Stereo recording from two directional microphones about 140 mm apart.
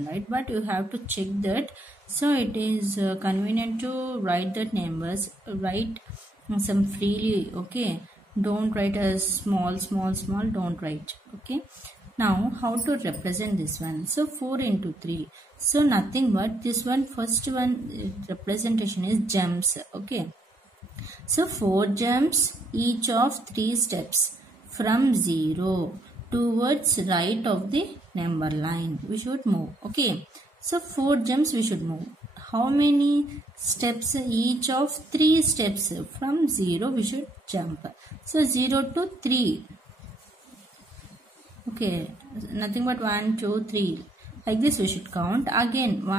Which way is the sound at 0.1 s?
15° right (ahead or behind).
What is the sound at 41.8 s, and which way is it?
Speech, 20° right (ahead or behind).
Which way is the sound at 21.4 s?
25° right (ahead or behind).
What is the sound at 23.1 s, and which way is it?
Speech, 25° right (ahead or behind).